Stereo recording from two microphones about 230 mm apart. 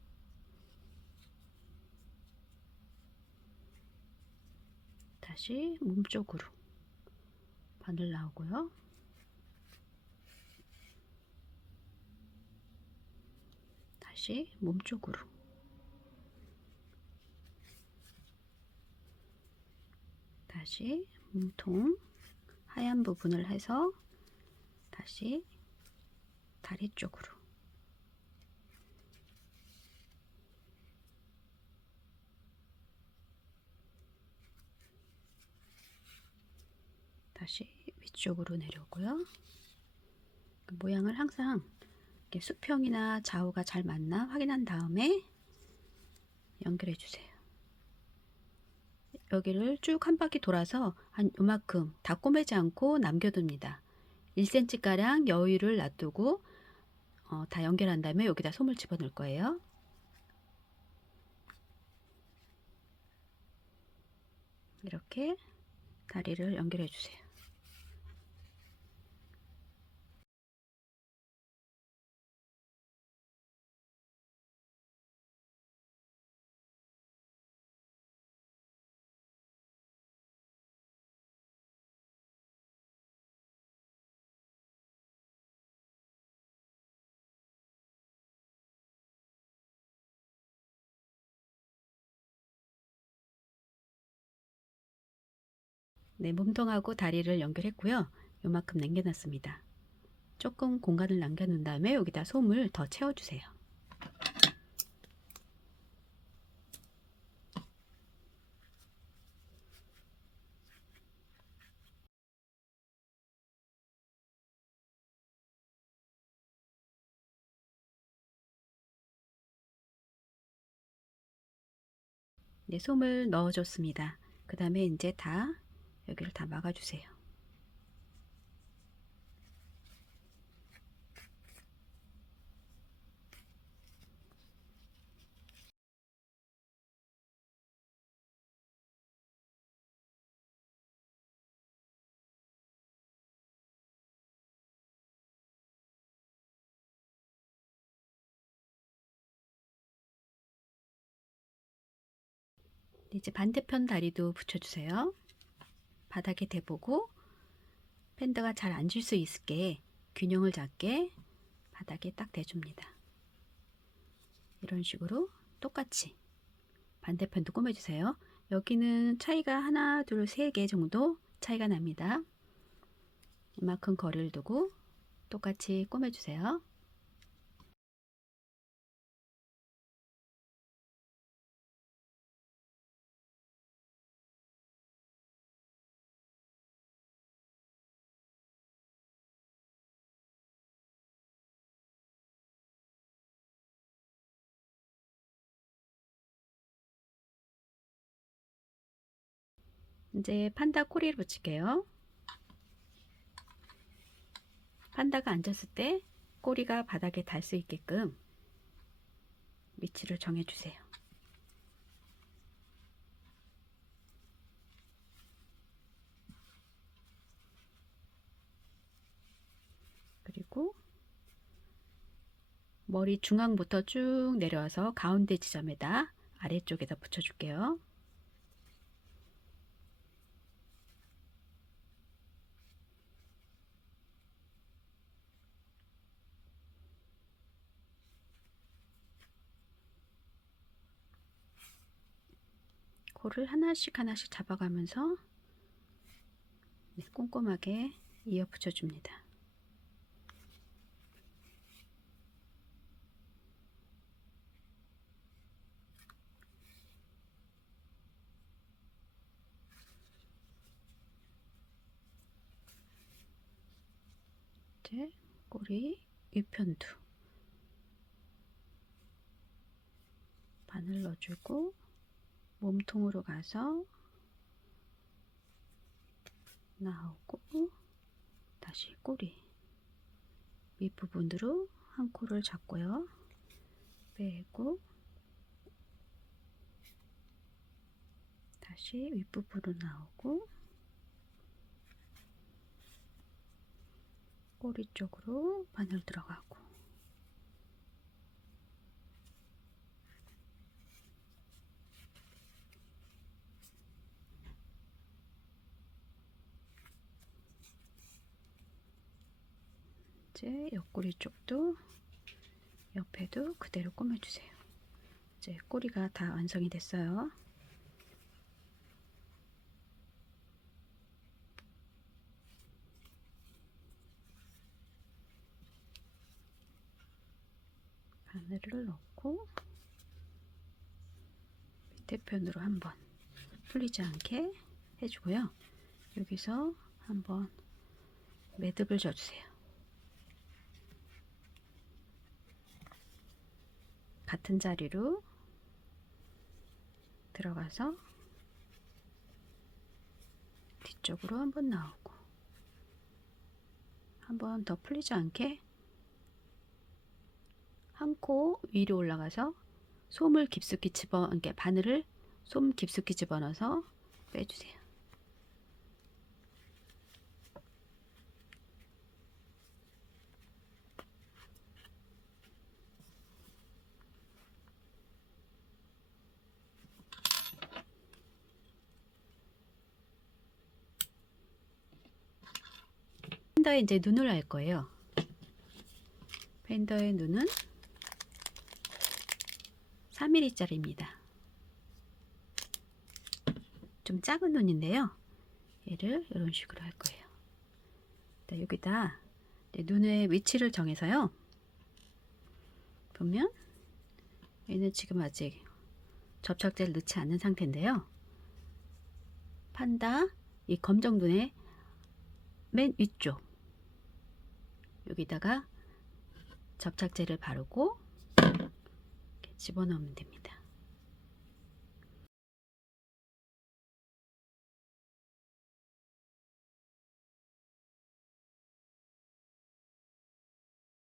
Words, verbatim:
다시 몸 쪽으로 바늘 나오고요. 다시 몸 쪽으로. 다시 몸통 하얀 부분을 해서 다시 다리 쪽으로. 다시 위쪽으로 내려오고요. 모양을 항상 이렇게 수평이나 좌우가 잘 맞나 확인한 다음에 연결해 주세요. 여기를 쭉 한 바퀴 돌아서 한 요만큼 다 꼬매지 않고 남겨둡니다. 일 센티미터 가량 여유를 놔두고 어, 다 연결한 다음에 여기다 솜을 집어넣을 거예요. 이렇게 다리를 연결해 주세요. 네, 몸통하고 다리를 연결했고요. 요만큼 남겨놨습니다. 조금 공간을 남겨놓은 다음에 여기다 솜을 더 채워주세요. 네, 솜을 넣어줬습니다. 그 다음에 이제 다 여기를 다 막아주세요. 이제 반대편 다리도 붙여주세요. 바닥에 대보고 밴드가 잘 앉을 수 있게 균형을 잡게 바닥에 딱 대줍니다. 이런 식으로 똑같이 반대편도 꼬매주세요. 여기는 차이가 하나, 둘, 세 개 정도 차이가 납니다. 이만큼 거리를 두고 똑같이 꼬매주세요. 이제 판다 꼬리를 붙일게요. 판다가 앉았을 때 꼬리가 바닥에 닿을 수 있게끔 위치를 정해주세요. 그리고 머리 중앙부터 쭉 내려와서 가운데 지점에다 아래쪽에다 붙여줄게요. 코를 하나씩 하나씩 잡아가면서 네, 꼼꼼하게 이어 붙여줍니다. 이제 꼬리 위편두 바늘 넣어주고 몸통으로 가서 나오고 다시 꼬리 윗부분으로 한 코를 잡고요. 빼고 다시 윗부분으로 나오고 꼬리 쪽으로 바늘 들어가고 이제 옆꼬리 쪽도 옆에도 그대로 꾸며주세요. 이제 꼬리가 다 완성이 됐어요. 바늘을 넣고 밑에 편으로 한번 풀리지 않게 해주고요. 여기서 한번 매듭을 져주세요. 같은 자리로 들어가서 뒤쪽으로 한번 나오고 한번 더 풀리지 않게 한 코 위로 올라가서 솜을 깊숙이 집어, 그러니까 바늘을 솜 깊숙이 집어넣어서 빼주세요. 팬더에 이제 눈을 할 거예요. 팬더의 눈은 삼 밀리미터 짜리입니다. 좀 작은 눈인데요. 얘를 이런 식으로 할 거예요. 자, 여기다 눈의 위치를 정해서요. 보면 얘는 지금 아직 접착제를 넣지 않는 상태인데요. 판다 이 검정 눈의 맨 위쪽 여기다가 접착제를 바르고 이렇게 집어넣으면 됩니다.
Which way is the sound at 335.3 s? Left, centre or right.
Centre.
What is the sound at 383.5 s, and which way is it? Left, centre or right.
Speech, centre.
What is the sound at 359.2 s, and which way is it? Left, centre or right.
Speech, centre.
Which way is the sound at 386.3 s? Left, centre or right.
Centre.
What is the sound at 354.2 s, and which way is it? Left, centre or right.
Speech, centre.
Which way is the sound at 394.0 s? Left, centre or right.
Centre.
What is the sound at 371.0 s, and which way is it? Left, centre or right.
Writing, centre.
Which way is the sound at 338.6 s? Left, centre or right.
Centre.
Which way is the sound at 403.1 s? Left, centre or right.
Centre.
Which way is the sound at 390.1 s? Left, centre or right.
Centre.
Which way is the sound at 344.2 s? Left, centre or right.
Centre.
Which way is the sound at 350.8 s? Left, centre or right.
Centre.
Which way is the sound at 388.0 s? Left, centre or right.
Centre.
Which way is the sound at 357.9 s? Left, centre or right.
Centre.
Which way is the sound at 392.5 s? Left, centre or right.
Centre.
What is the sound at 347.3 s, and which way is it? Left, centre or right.
Speech, centre.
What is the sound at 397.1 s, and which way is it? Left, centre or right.
Whispering, centre.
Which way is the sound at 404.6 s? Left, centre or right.
Centre.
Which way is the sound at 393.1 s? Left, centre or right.
Centre.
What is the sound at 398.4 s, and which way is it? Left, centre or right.
Speech, centre.